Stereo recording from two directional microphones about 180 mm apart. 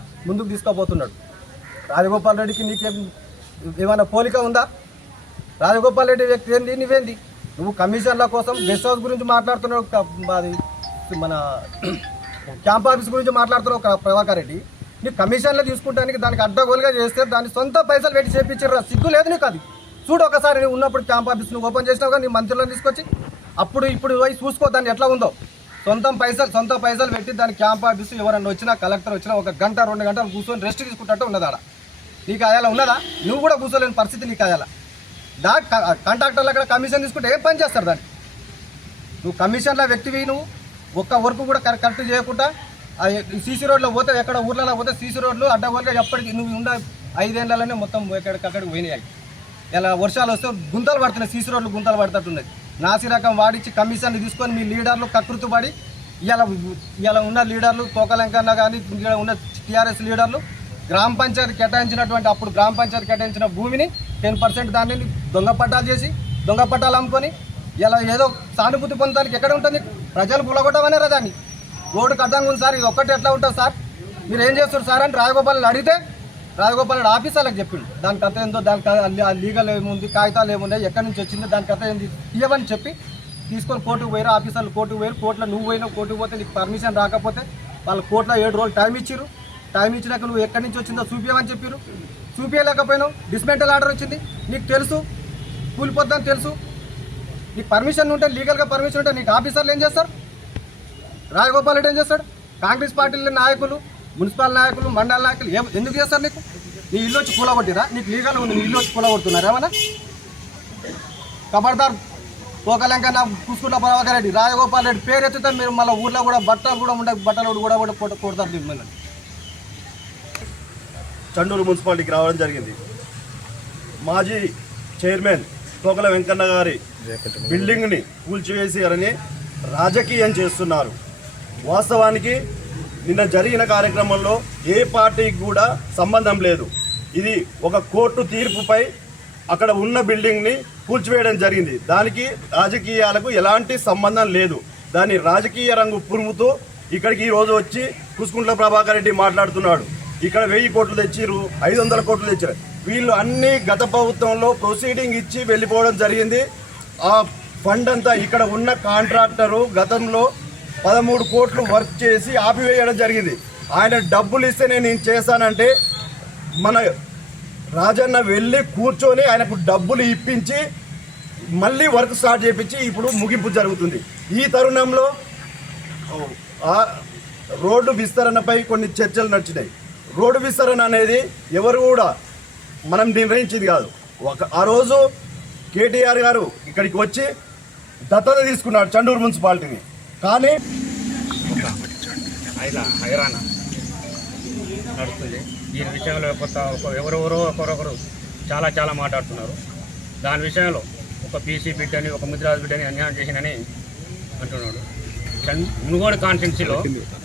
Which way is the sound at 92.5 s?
15° right (ahead or behind).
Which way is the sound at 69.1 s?
10° right (ahead or behind).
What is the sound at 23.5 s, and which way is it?
Speech, 10° right (ahead or behind).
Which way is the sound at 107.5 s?
5° right (ahead or behind).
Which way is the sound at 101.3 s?
15° right (ahead or behind).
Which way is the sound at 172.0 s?
25° right (ahead or behind).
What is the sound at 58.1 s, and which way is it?
Speech, 35° right (ahead or behind).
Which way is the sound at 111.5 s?
5° right (ahead or behind).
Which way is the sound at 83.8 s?
10° right (ahead or behind).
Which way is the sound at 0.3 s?
15° right (ahead or behind).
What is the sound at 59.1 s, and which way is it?
Speech, 5° right (ahead or behind).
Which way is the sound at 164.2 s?
Centre (ahead or behind).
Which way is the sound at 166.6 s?
25° right (ahead or behind).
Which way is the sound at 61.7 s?
5° right (ahead or behind).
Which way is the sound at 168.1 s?
25° right (ahead or behind).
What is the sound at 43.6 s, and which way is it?
Speech, 10° right (ahead or behind).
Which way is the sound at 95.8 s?
20° right (ahead or behind).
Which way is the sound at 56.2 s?
35° right (ahead or behind).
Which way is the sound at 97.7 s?
15° right (ahead or behind).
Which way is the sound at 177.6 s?
25° right (ahead or behind).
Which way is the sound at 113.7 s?
5° right (ahead or behind).